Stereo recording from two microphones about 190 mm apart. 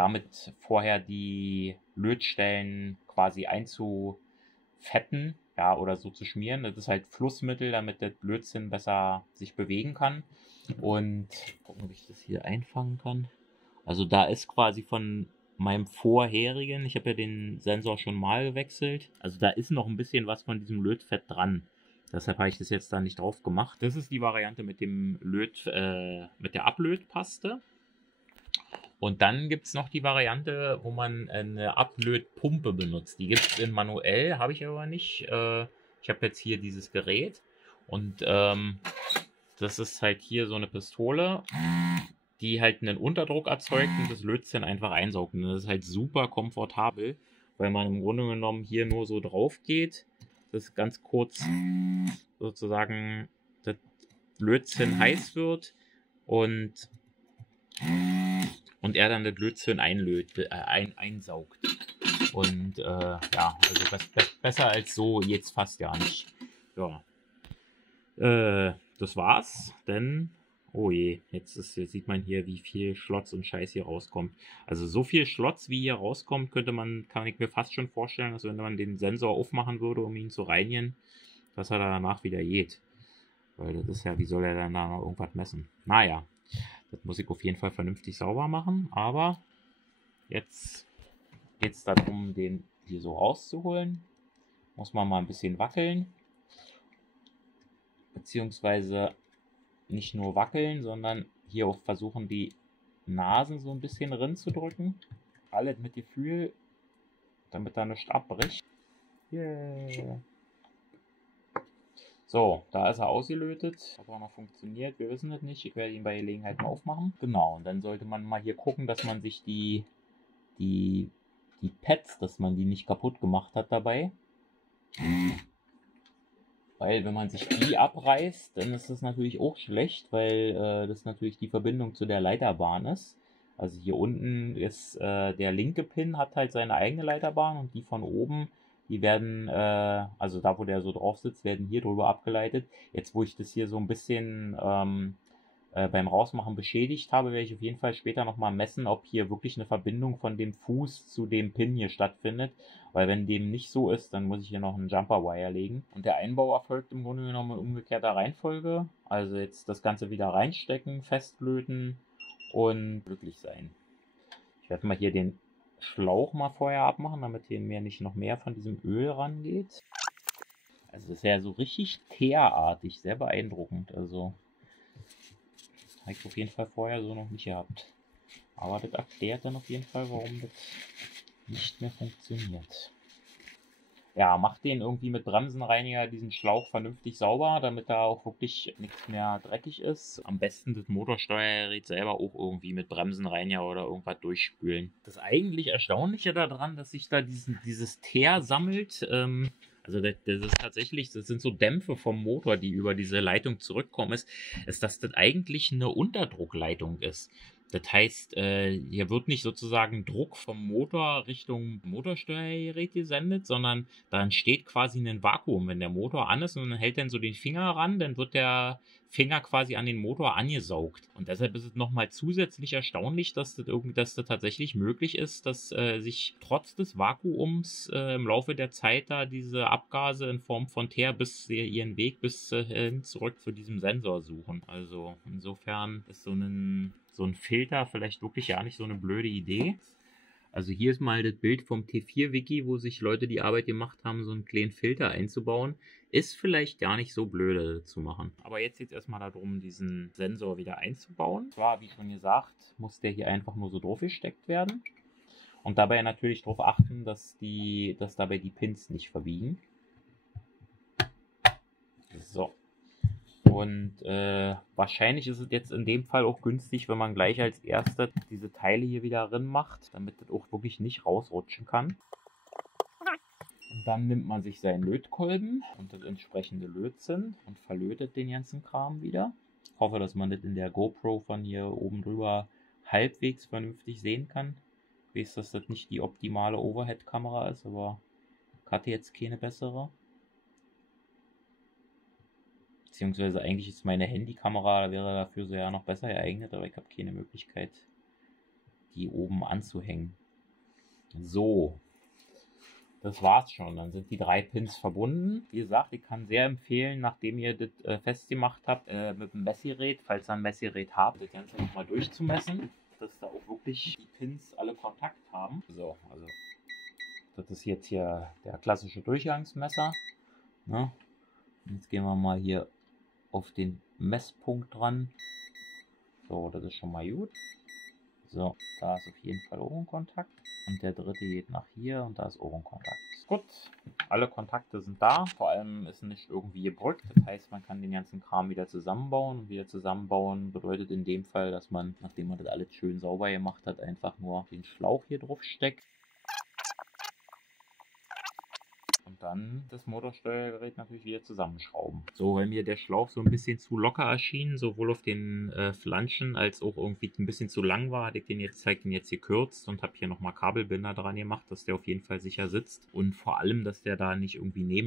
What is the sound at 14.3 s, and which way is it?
Speech, 40° right (ahead or behind).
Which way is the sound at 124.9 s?
60° left (ahead or behind).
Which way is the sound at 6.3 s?
40° left (ahead or behind).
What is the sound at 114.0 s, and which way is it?
Speech, 25° left (ahead or behind).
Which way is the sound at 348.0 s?
5° left (ahead or behind).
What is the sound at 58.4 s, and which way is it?
Speech, centre (ahead or behind).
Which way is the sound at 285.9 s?
35° left (ahead or behind).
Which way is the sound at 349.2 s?
20° left (ahead or behind).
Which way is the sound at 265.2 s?
60° left (ahead or behind).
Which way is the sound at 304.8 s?
25° left (ahead or behind).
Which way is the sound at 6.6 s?
25° left (ahead or behind).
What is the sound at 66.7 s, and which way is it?
A man's voice, centre (ahead or behind).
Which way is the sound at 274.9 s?
30° left (ahead or behind).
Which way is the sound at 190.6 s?
10° left (ahead or behind).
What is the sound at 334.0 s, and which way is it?
Speech, 25° left (ahead or behind).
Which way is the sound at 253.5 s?
25° left (ahead or behind).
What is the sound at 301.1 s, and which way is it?
Speech, 30° left (ahead or behind).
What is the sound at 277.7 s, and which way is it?
Speech, 40° left (ahead or behind).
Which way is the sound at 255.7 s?
30° left (ahead or behind).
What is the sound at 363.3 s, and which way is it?
Speech, 10° right (ahead or behind).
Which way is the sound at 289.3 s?
35° left (ahead or behind).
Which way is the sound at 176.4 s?
35° left (ahead or behind).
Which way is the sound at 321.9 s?
30° left (ahead or behind).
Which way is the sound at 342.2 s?
35° left (ahead or behind).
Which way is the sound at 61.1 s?
25° left (ahead or behind).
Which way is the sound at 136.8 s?
25° left (ahead or behind).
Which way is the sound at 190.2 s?
40° left (ahead or behind).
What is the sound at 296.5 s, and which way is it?
Speech, 40° left (ahead or behind).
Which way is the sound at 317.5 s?
30° left (ahead or behind).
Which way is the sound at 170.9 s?
30° left (ahead or behind).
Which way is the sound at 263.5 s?
30° left (ahead or behind).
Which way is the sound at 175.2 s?
70° left (ahead or behind).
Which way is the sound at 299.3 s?
40° left (ahead or behind).